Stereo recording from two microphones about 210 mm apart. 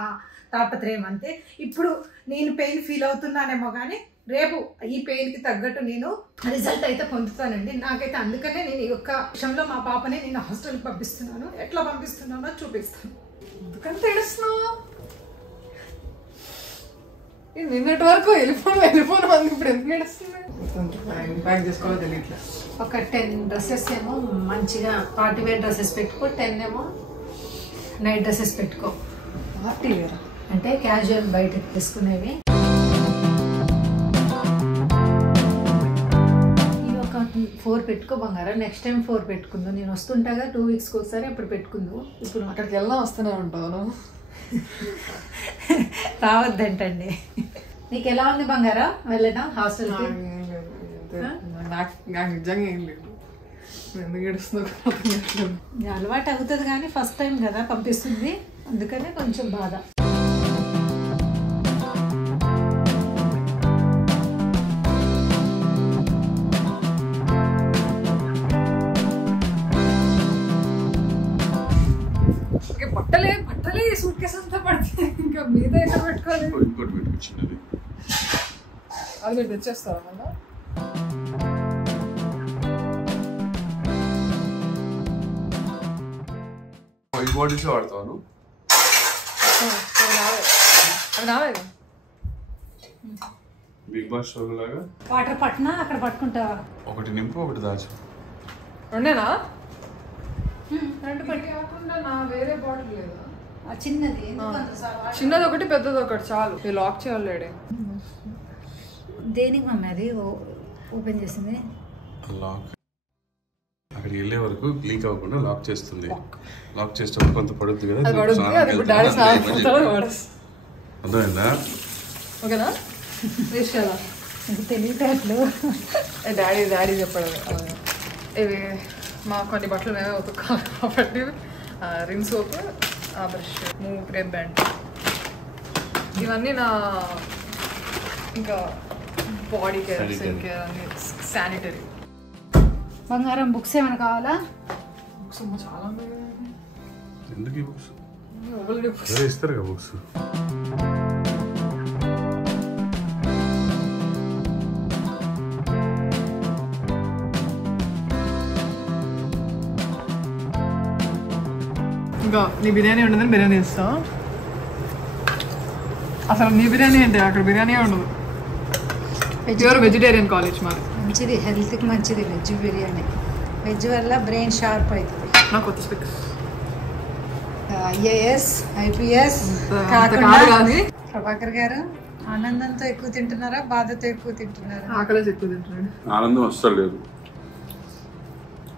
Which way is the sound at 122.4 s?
Centre (ahead or behind).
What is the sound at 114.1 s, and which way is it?
A man's voice, 15° right (ahead or behind).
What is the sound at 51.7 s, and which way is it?
Speech, centre (ahead or behind).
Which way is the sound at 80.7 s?
Centre (ahead or behind).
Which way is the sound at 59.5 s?
Centre (ahead or behind).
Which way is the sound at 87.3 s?
5° right (ahead or behind).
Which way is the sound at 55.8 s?
10° right (ahead or behind).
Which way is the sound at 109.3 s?
45° right (ahead or behind).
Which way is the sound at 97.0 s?
20° right (ahead or behind).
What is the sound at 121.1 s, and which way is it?
Speech, 15° right (ahead or behind).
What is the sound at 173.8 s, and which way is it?
Speech, centre (ahead or behind).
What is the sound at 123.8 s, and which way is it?
Speech, 5° left (ahead or behind).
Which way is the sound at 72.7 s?
Centre (ahead or behind).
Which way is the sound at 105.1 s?
Centre (ahead or behind).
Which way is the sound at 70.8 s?
Centre (ahead or behind).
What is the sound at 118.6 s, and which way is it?
Speech, 15° right (ahead or behind).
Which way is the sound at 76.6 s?
15° right (ahead or behind).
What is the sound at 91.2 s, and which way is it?
Speech, centre (ahead or behind).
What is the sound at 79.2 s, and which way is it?
Speech, 5° right (ahead or behind).